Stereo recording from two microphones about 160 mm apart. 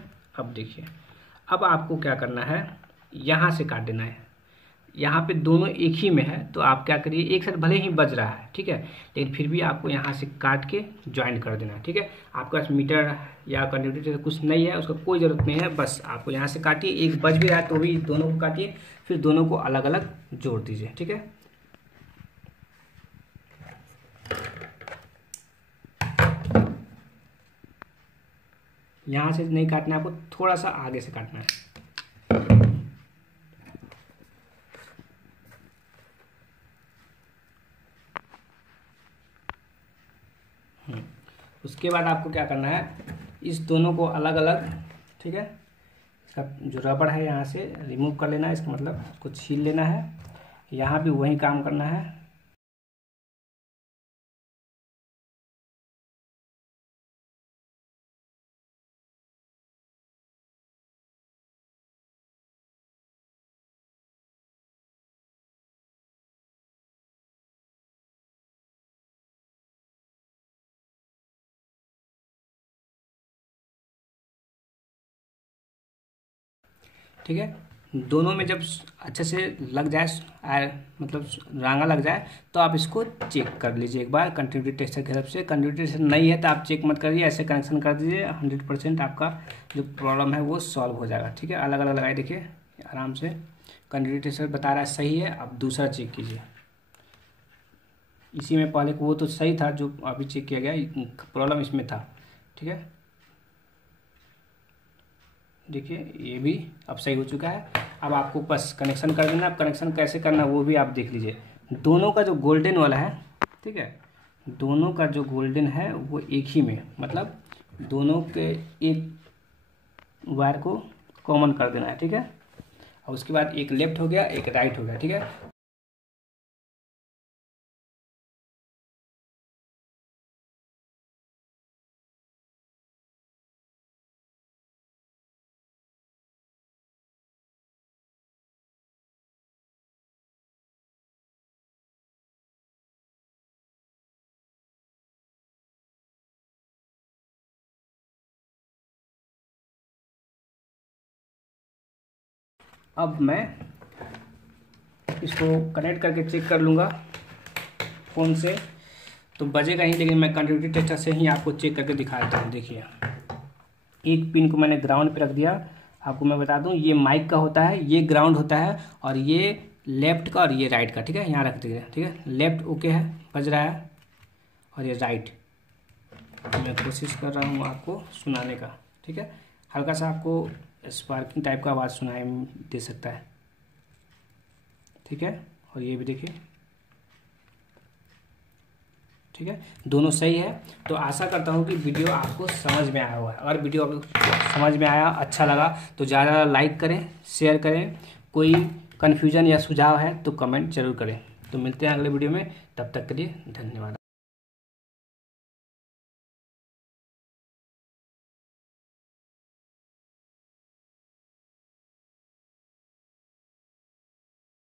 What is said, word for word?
अब देखिए, अब आपको क्या करना है, यहाँ से काट देना है। यहाँ पे दोनों एक ही में है, तो आप क्या करिए, एक साथ भले ही बज रहा है, ठीक है, लेकिन फिर भी आपको यहाँ से काट के ज्वाइन कर देना है, ठीक है। आपके पास मीटर या कंडक्टिविटी कुछ नहीं है, उसका कोई ज़रूरत नहीं है, बस आपको यहाँ से काटिए, एक बज भी रहा है तो भी दोनों को काटिए, फिर दोनों को अलग अलग जोड़ दीजिए, ठीक है। यहाँ से नहीं काटना है आपको, थोड़ा सा आगे से काटना है। उसके बाद आपको क्या करना है, इस दोनों को अलग अलग, ठीक है, इसका जो रबड़ है यहाँ से रिमूव कर लेना है, इसका मतलब उसको छील लेना है। यहाँ भी वही काम करना है। ठीक है, दोनों में जब अच्छे से लग जाए, मतलब रांगा लग जाए, तो आप इसको चेक कर लीजिए एक बार कंटिन्यूटी टेस्टर की तरफ से। कंटिन्यूटी टेस्टर नहीं है तो आप चेक मत करिए, ऐसे कनेक्शन कर दीजिए, हंड्रेड परसेंट आपका जो प्रॉब्लम है वो सॉल्व हो जाएगा, ठीक है। अलग अलग लगाए, देखिए आराम से कंटिन्यूटी टेस्टर बता रहा है सही है। अब दूसरा चेक कीजिए, इसी में पहले वो तो सही था जो अभी चेक किया गया, प्रॉब्लम इसमें था, ठीक है। देखिए ये भी अब सही हो चुका है। अब आपको बस कनेक्शन कर देना। अब कनेक्शन कैसे करना वो भी आप देख लीजिए। दोनों का जो गोल्डन वाला है, ठीक है, दोनों का जो गोल्डन है वो एक ही में, मतलब दोनों के एक वायर को कॉमन कर देना है, ठीक है। और उसके बाद एक लेफ्ट हो गया, एक राइट हो गया, ठीक है। अब मैं इसको कनेक्ट करके चेक कर लूँगा फ़ोन से, तो बजेगा ही, लेकिन मैं कंटिन्यूटी टेस्टर से ही आपको चेक करके दिखा देता हूँ। देखिए एक पिन को मैंने ग्राउंड पे रख दिया। आपको मैं बता दूँ, ये माइक का होता है, ये ग्राउंड होता है, और ये लेफ्ट का और ये राइट का, ठीक है। यहाँ रख दीजिए, ठीक है। लेफ्ट ओके है, बज रहा है, और ये राइट मैं कोशिश कर रहा हूँ आपको सुनाने का, ठीक है। हल्का सा आपको स्पार्किंग टाइप का आवाज़ सुनाई दे सकता है, ठीक है। और ये भी देखिए, ठीक है, दोनों सही है। तो आशा करता हूँ कि वीडियो आपको समझ में आया हुआ है। अगर वीडियो आपको समझ में आया, अच्छा लगा, तो ज़्यादा लाइक करें, शेयर करें। कोई कन्फ्यूजन या सुझाव है तो कमेंट जरूर करें। तो मिलते हैं अगले वीडियो में, तब तक के लिए धन्यवाद।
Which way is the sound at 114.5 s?
35° left (ahead or behind).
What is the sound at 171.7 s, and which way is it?
Speech, 35° left (ahead or behind).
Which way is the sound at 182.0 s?
40° left (ahead or behind).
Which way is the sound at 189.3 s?
45° left (ahead or behind).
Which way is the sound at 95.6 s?
35° left (ahead or behind).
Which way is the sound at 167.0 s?
25° left (ahead or behind).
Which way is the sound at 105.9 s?
45° left (ahead or behind).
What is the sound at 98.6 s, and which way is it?
Speech, 45° left (ahead or behind).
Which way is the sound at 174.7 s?
40° left (ahead or behind).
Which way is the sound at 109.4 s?
40° left (ahead or behind).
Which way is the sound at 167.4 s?
45° left (ahead or behind).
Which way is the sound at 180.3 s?
45° left (ahead or behind).